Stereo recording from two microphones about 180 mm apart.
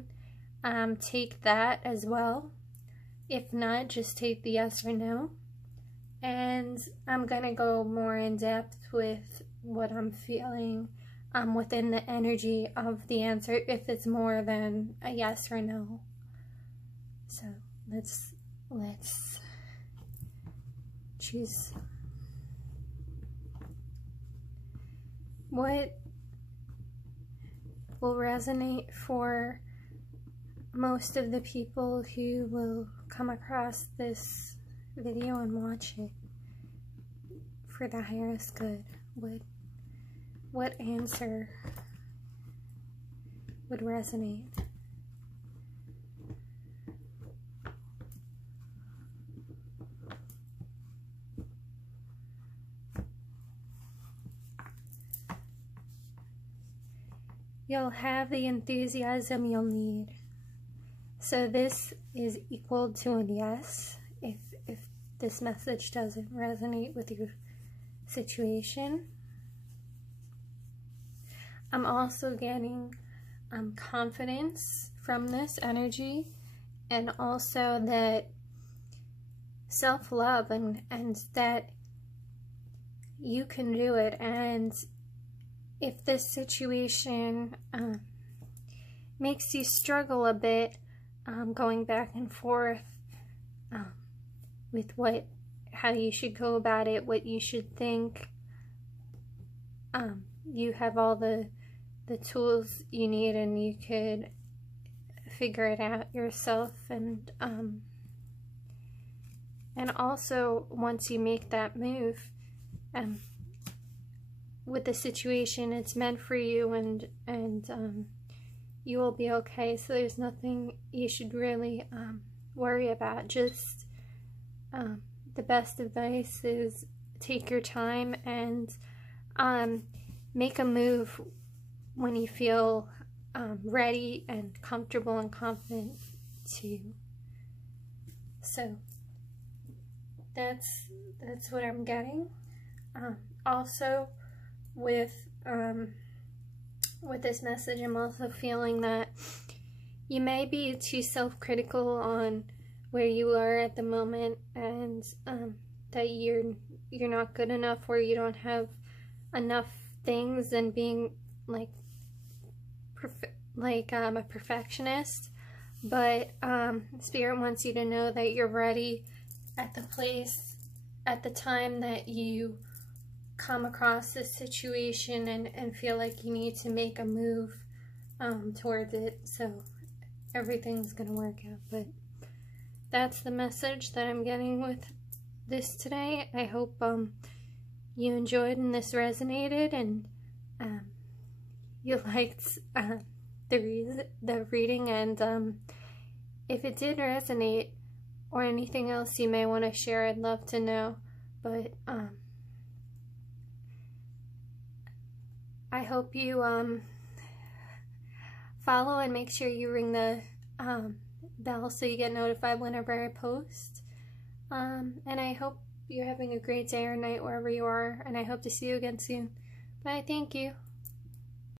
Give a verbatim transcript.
um, take that as well. If not, just take the yes or no. And I'm going to go more in depth with what I'm feeling um, within the energy of the answer, if it's more than a yes or no. So let's, let's choose. What will resonate for most of the people who will come across this video and watch it for the highest good? What, what answer would resonate? You'll have the enthusiasm you'll need. So this is equal to a yes. If, if this message doesn't resonate with your situation. I'm also getting um, confidence from this energy, and also that self-love, and, and that you can do it. And if this situation uh, makes you struggle a bit, um, going back and forth um, with what, how you should go about it, what you should think, um, you have all the the tools you need, and you could figure it out yourself. And um, and also, once you make that move, um, with the situation, it's meant for you, and and um, you will be okay. So there's nothing you should really um, worry about. Just um, the best advice is take your time and um, make a move when you feel um, ready and comfortable and confident to. So that's that's what I'm getting. Um, also, with um, with this message, I'm also feeling that you may be too self-critical on where you are at the moment, and um, that you're you're not good enough, or you don't have enough things, and being like like um, a perfectionist. But um, Spirit wants you to know that you're ready at the place, at the time that you come across this situation and, and feel like you need to make a move um, towards it. So everything's gonna work out. But that's the message that I'm getting with this today. I hope um, you enjoyed and this resonated, and um, you liked uh, the, re the reading. And um, if it did resonate, or anything else you may want to share, I'd love to know. But um, I hope you um, follow and make sure you ring the um, bell so you get notified whenever I post. Um, and I hope you're having a great day or night wherever you are, and I hope to see you again soon. Bye, thank you.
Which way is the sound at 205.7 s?
10° left (ahead or behind).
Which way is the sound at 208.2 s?
10° left (ahead or behind).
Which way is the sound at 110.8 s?
5° left (ahead or behind).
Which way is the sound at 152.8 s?
10° right (ahead or behind).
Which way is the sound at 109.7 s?
5° left (ahead or behind).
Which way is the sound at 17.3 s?
15° left (ahead or behind).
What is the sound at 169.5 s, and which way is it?
Speech, 15° left (ahead or behind).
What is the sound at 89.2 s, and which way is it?
A woman's voice, 5° left (ahead or behind).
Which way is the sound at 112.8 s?
Centre (ahead or behind).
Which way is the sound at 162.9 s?
Centre (ahead or behind).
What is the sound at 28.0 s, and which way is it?
Speech, 15° left (ahead or behind).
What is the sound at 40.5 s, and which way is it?
Speech, 10° left (ahead or behind).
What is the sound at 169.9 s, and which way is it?
Speech, 30° left (ahead or behind).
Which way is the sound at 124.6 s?
10° right (ahead or behind).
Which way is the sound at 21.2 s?
15° left (ahead or behind).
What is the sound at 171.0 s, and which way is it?
A woman's voice, centre (ahead or behind).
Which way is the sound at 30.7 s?
10° left (ahead or behind).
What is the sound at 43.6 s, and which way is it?
Speech, 5° left (ahead or behind).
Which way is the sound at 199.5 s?
10° left (ahead or behind).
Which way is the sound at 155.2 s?
10° right (ahead or behind).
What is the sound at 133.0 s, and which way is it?
A woman's voice, 5° left (ahead or behind).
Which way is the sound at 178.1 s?
15° left (ahead or behind).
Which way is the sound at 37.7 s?
10° left (ahead or behind).